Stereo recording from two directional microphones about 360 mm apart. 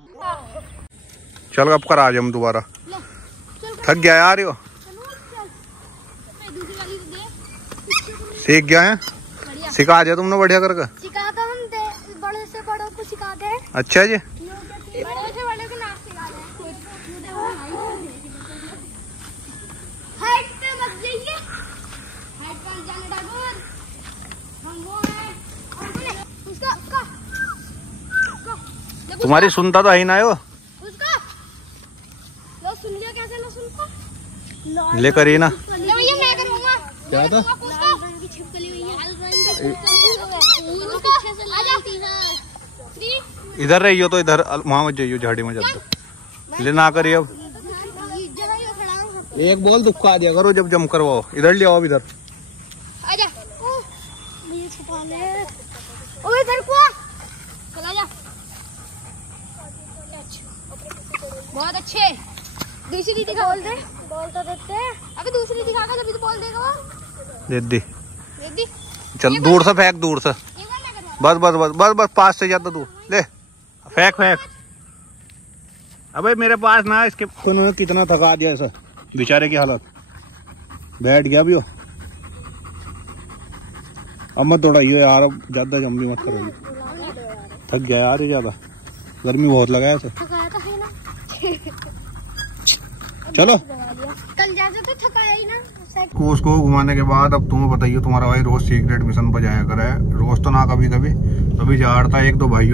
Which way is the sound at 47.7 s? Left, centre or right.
Left.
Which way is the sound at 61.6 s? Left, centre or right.
Centre.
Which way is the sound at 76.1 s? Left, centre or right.
Centre.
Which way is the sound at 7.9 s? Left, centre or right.
Centre.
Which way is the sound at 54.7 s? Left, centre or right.
Left.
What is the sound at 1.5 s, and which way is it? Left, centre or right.
Speech, centre.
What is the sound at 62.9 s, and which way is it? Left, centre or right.
Speech, centre.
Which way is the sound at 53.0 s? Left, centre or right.
Right.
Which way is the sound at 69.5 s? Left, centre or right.
Centre.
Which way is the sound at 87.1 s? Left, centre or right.
Left.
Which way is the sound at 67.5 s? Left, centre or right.
Centre.